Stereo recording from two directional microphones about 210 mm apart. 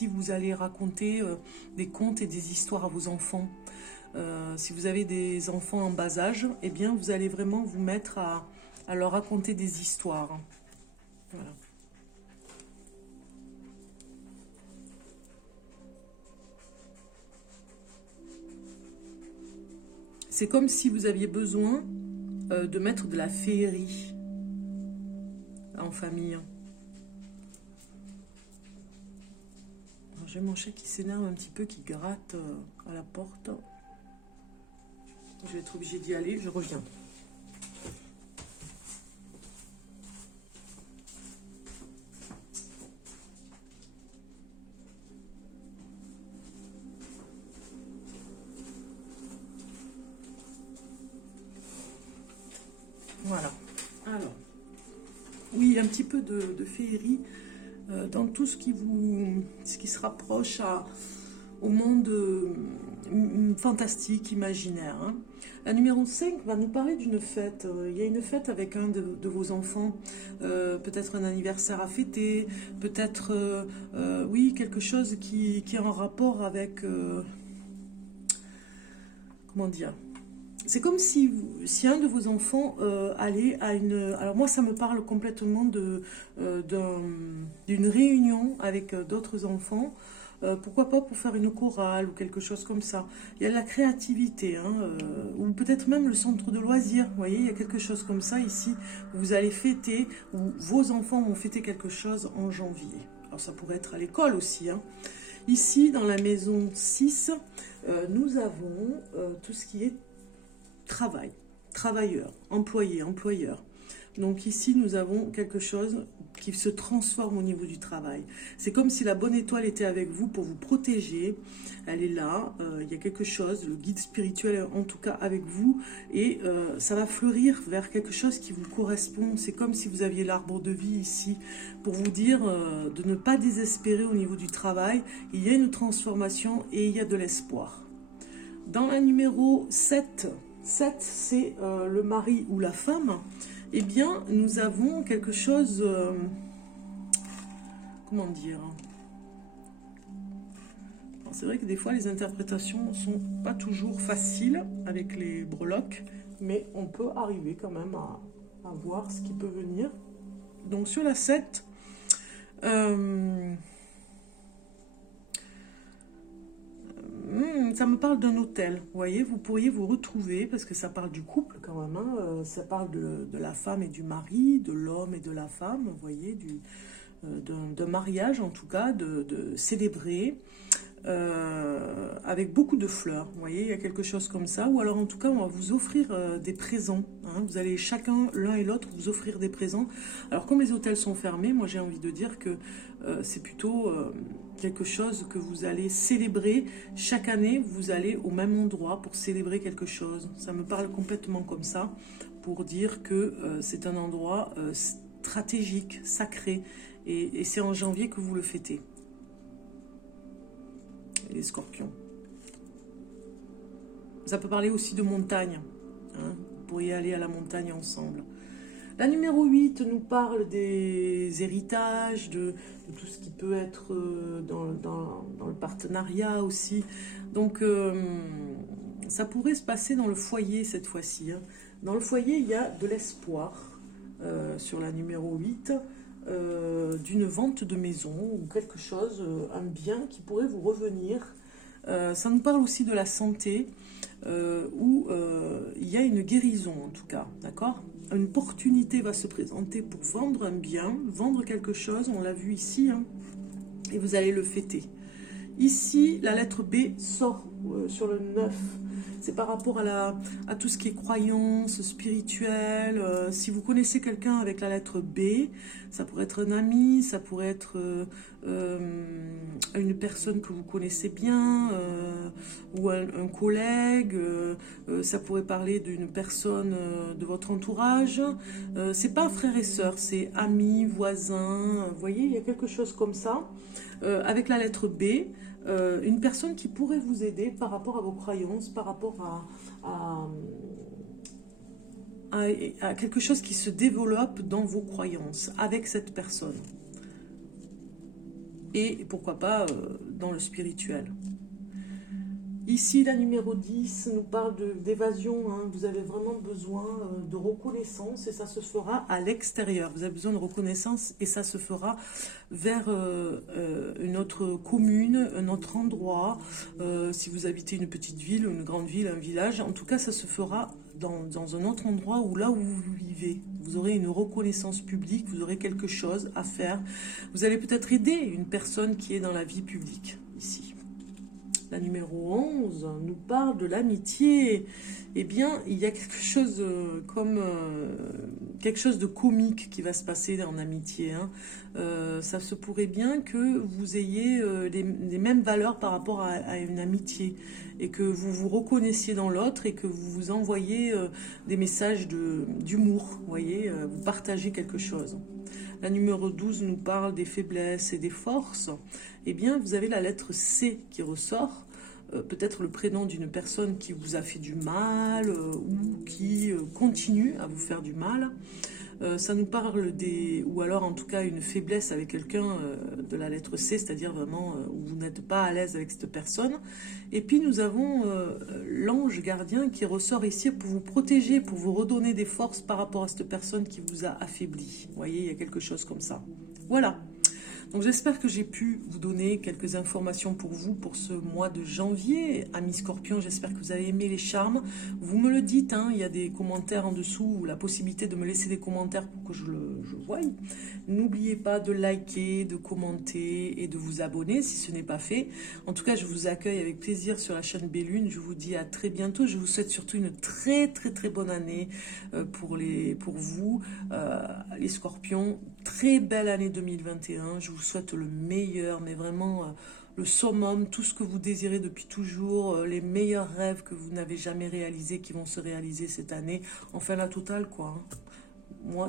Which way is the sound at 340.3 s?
45° right (ahead or behind).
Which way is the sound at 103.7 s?
50° right (ahead or behind).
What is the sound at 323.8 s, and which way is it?
Speech, 45° right (ahead or behind).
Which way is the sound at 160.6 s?
50° right (ahead or behind).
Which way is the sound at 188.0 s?
45° right (ahead or behind).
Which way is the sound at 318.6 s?
50° right (ahead or behind).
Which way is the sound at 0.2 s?
45° right (ahead or behind).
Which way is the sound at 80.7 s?
55° right (ahead or behind).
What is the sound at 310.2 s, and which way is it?
Speech, 50° right (ahead or behind).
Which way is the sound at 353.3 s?
50° right (ahead or behind).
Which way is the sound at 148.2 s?
50° right (ahead or behind).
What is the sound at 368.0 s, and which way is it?
Speech, 45° right (ahead or behind).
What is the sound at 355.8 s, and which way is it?
Speech, 45° right (ahead or behind).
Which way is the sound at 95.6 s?
50° right (ahead or behind).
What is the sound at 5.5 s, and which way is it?
Speech, 50° right (ahead or behind).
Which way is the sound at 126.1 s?
45° right (ahead or behind).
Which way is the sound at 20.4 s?
50° right (ahead or behind).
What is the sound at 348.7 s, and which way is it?
Speech, 45° right (ahead or behind).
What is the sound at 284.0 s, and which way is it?
Speech, 50° right (ahead or behind).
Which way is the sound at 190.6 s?
45° right (ahead or behind).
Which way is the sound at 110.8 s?
45° right (ahead or behind).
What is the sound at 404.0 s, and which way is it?
A woman's voice, 45° right (ahead or behind).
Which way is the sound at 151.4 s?
45° right (ahead or behind).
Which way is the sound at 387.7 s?
55° right (ahead or behind).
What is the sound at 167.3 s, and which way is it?
Speech, 50° right (ahead or behind).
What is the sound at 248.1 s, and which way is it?
Speech, 50° right (ahead or behind).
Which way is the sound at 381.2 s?
45° right (ahead or behind).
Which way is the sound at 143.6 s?
45° right (ahead or behind).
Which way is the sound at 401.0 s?
45° right (ahead or behind).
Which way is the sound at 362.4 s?
45° right (ahead or behind).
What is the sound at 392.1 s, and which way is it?
A woman's voice, 45° right (ahead or behind).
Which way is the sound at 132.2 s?
50° right (ahead or behind).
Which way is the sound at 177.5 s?
45° right (ahead or behind).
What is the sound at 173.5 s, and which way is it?
Speech, 45° right (ahead or behind).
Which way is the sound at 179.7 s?
50° right (ahead or behind).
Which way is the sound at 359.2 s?
45° right (ahead or behind).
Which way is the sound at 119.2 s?
50° right (ahead or behind).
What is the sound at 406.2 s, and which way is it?
Speech, 45° right (ahead or behind).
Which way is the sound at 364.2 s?
50° right (ahead or behind).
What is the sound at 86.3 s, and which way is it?
Speech, 45° right (ahead or behind).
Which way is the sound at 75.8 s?
45° right (ahead or behind).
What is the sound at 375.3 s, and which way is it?
Speech, 45° right (ahead or behind).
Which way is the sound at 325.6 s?
50° right (ahead or behind).